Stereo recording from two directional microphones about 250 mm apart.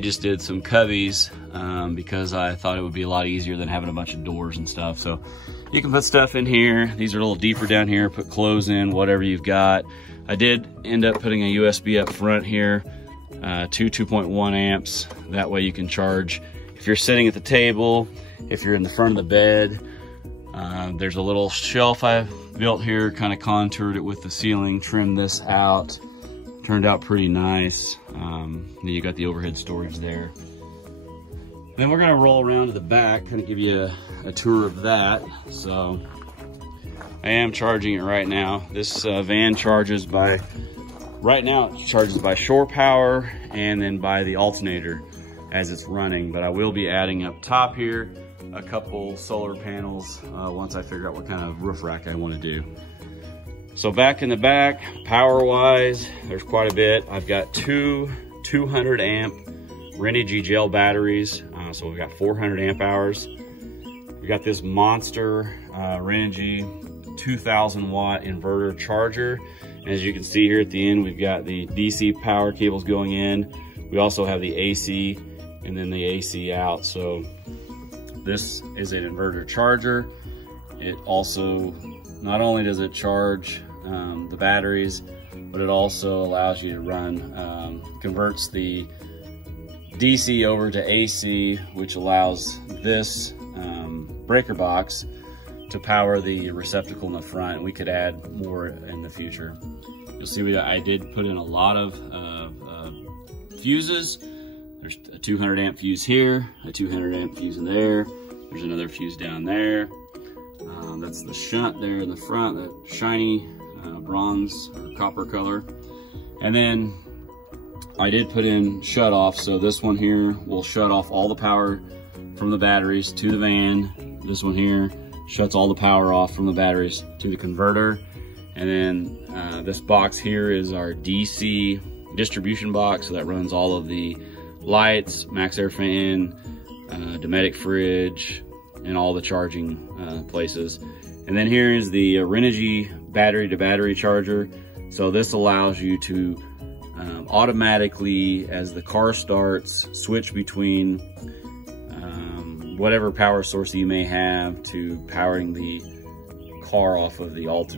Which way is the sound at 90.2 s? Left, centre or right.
Centre.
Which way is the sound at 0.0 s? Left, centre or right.
Centre.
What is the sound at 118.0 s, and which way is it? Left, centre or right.
Speech, centre.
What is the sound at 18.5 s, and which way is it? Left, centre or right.
Speech, centre.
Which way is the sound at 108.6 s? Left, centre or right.
Centre.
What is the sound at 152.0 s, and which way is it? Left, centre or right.
Speech, centre.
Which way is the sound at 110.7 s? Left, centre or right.
Centre.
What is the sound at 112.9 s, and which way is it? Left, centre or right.
Speech, centre.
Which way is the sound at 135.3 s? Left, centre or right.
Centre.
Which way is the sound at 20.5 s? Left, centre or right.
Centre.